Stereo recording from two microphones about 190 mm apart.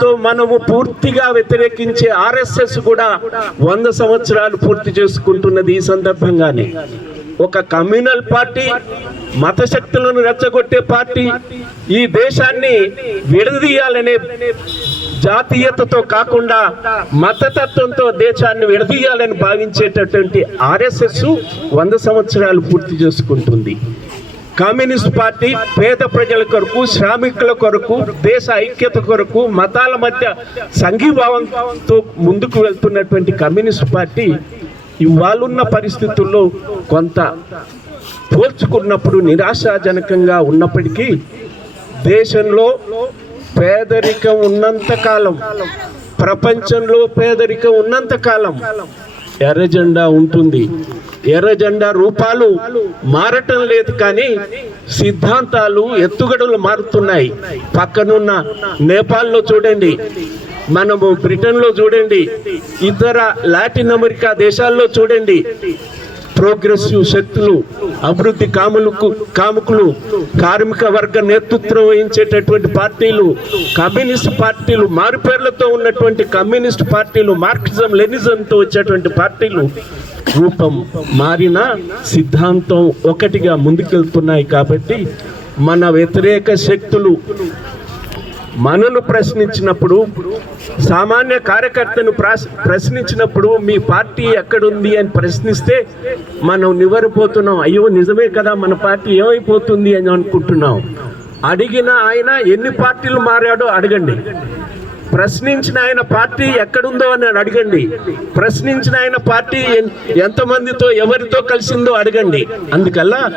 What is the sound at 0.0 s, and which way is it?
A man's voice, centre (ahead or behind).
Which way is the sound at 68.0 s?
Centre (ahead or behind).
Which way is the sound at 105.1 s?
10° left (ahead or behind).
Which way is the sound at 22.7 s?
Centre (ahead or behind).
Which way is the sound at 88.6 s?
5° left (ahead or behind).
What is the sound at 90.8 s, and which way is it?
A man's voice, 5° left (ahead or behind).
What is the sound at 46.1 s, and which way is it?
A man's voice, centre (ahead or behind).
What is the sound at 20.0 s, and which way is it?
A man's voice, 5° right (ahead or behind).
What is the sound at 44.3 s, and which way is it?
A man's voice, 40° left (ahead or behind).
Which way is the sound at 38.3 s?
Centre (ahead or behind).